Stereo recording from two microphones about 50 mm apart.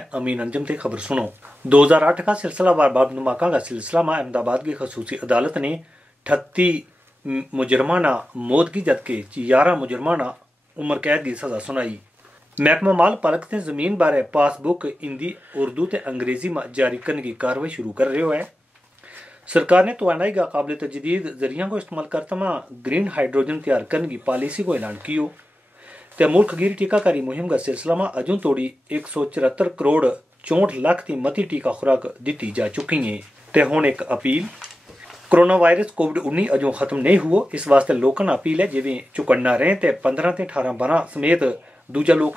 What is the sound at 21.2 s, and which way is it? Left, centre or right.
Speech, right.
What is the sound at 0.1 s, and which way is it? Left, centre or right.
Speech, right.